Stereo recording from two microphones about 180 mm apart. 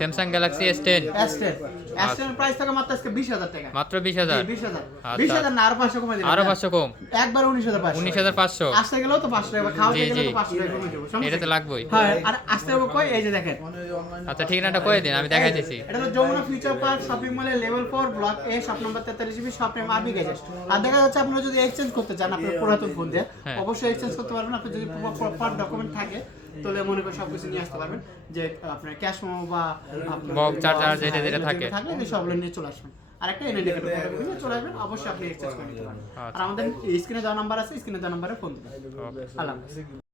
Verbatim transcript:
Samsung Galaxy S ten S ten S ten price থাকে মাত্র আজকে বিশ হাজার টাকা, মাত্র বিশ হাজার বিশ হাজার বিশ হাজার না আরো পাঁচশো কমে দিবেন, আরো পাঁচশো কম, একবার উনিশ হাজার পাঁচশো উনিশ হাজার পাঁচশো আসতে গেলেও তো পাঁচশো টাকা, খাওয়াতে গেলেও তো পাঁচশো টাকা কমে দেব, এটা তো লাগবেই। হ্যাঁ আর আসতে হবে কই, এই যে দেখেন। আচ্ছা ঠিকানাটা কই দিন, আমি দেখাই দিছি। এটা হলো যমুনা ফিউচার পার্ক শপিং মলের লেভেল ফোর ব্লক এ শপ নাম্বার তেতাল্লিশ বি শপ নেম আরবি গ্যাজেট। আর দেখা যাচ্ছে আপনারা যদি এক্সচেঞ্জ করতে চান আপনার পুরাতন ফোন দিয়ে অবশ্যই এক্সচেঞ্জ করতে পারবেন, আপনি যদি প্রপার ডকুমেন্ট থাকে তাহলে মনে করে সবকিছু নিয়ে আসতে পারবেন, যে আপনার ক্যাশ মেমো বা বক্স চার্জার যেটা যেটা থাকে থাকলে এই সবগুলো নিয়ে চলে আসবেন, আর একটা ইন্ডিকেটর ফটো নিয়ে চলে আসবেন, অবশ্যই আপনি এক্সচেঞ্জ করে নিতে পারবেন। আর আমাদের স্ক্রিনে দেওয়া নাম্বার আছে, স্ক্রিনে দেওয়া নম্বরে ফোন দিবেন। আল্লাহ হাফেজ।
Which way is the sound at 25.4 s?
10° left (ahead or behind).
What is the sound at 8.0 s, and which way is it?
Speech, 5° left (ahead or behind).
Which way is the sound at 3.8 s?
10° left (ahead or behind).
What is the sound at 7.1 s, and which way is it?
Speech, 20° left (ahead or behind).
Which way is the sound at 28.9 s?
20° left (ahead or behind).